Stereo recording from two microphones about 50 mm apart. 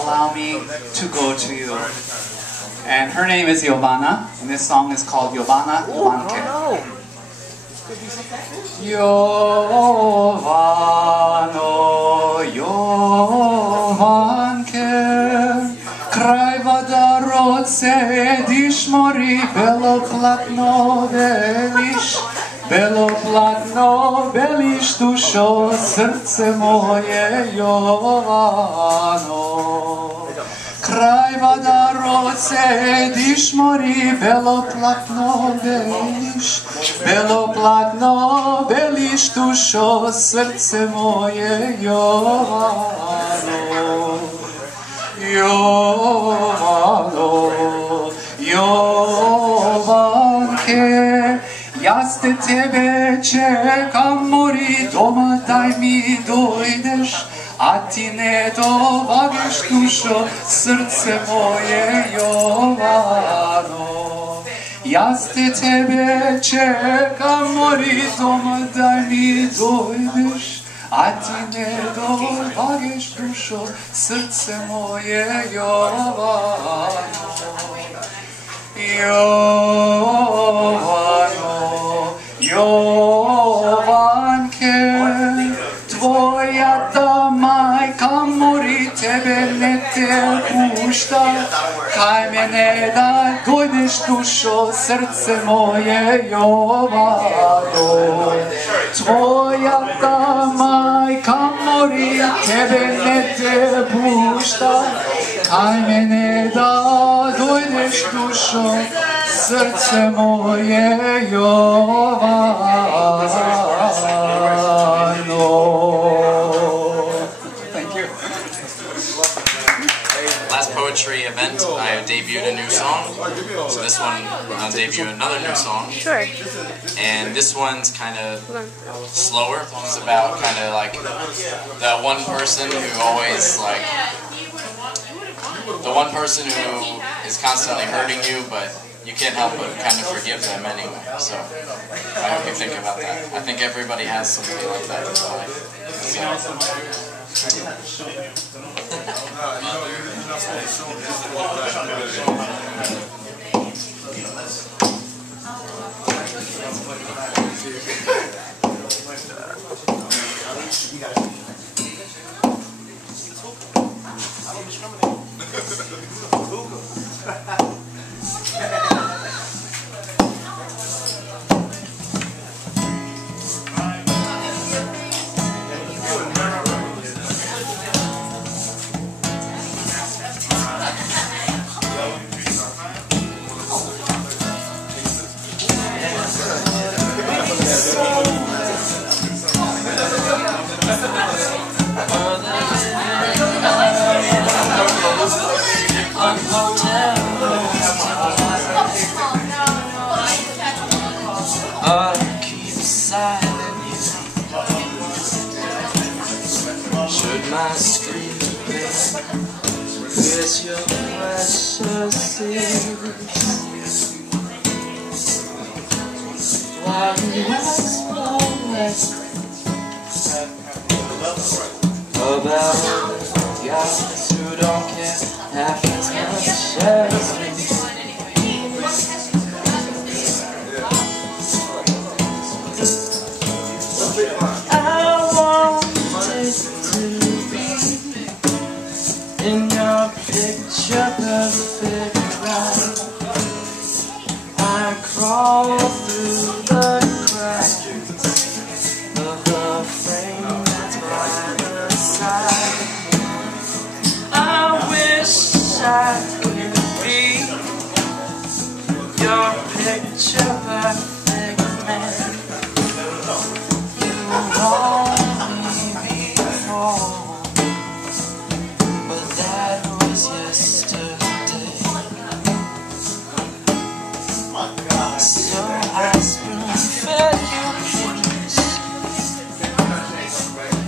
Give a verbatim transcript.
Allow me to go to you. And her name is Yovana, and this song is called Yovana Yovanke. Yovano Yovanke, kraj vodorodce dishmori, belo platno veliš, belo platno veliš, dušo, srce moje Jovano. Kraj vodorodce dishmori, belo platno veliš, belo platno veliš, dušo, srce moje Jovano. Jovano, Jovanke, ja ste tebe čekam, mori, doma daj mi dojdeš, a ti ne dovageš, dušo, srce moje Jovano. Ja ste tebe čekam, mori, doma daj mi dojdeš, a ti ne dovageš, dušo, srce moje Jovano. Jovano, Jovanke, tvoja ta majka mori, tebe ne te pušta, kaj me ne da dojdeš, dušo, srce moje Jovano. Tvoja ta majka mori, tebe ne te pušta, kaj me ne da dojdeš, dušo, srce moje Jovano. Thank you. Last poetry event, I debuted a new song. So this one, I'll debut another new song. Sure. And this one's kind of slower. It's about kind of like the one person who always like, the one person who is constantly hurting you, but you can't help but kind of forgive them anyway. So I hope you think about that. I think everybody has something like that in their life. Should my screenplay pierce your precious ears while you explore about guys who don't care half as much as me? In your picture perfect life, I crawl through the cracks of the frame that's by the side. I wish I could be your picture perfect man. You wronged me before, yesterday. So I spoon-fed you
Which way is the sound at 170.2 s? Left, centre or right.
Centre.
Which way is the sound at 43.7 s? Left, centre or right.
Centre.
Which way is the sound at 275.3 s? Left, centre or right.
Centre.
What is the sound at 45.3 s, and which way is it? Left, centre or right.
Speech, centre.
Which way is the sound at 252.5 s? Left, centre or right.
Centre.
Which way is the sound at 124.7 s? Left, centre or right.
Centre.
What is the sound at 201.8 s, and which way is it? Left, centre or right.
Music, centre.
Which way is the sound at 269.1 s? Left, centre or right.
Right.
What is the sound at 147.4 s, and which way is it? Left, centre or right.
Speech, centre.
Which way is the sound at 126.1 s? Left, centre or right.
Centre.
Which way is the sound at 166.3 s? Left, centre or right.
Centre.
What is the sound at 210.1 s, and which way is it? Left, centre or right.
Music, centre.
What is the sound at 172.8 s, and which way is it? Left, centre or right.
Music, centre.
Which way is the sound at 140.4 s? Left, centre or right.
Centre.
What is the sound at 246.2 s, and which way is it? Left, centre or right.
Music, right.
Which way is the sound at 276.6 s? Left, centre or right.
Centre.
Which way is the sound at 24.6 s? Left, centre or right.
Centre.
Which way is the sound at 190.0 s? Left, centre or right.
Centre.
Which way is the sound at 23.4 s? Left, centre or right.
Centre.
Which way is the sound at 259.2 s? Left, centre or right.
Centre.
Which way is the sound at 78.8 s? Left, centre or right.
Centre.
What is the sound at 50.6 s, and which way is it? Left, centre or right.
Male singing, centre.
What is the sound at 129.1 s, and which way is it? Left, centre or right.
A man's voice, centre.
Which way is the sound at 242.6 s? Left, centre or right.
Right.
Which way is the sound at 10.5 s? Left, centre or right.
Centre.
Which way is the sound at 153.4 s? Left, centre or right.
Centre.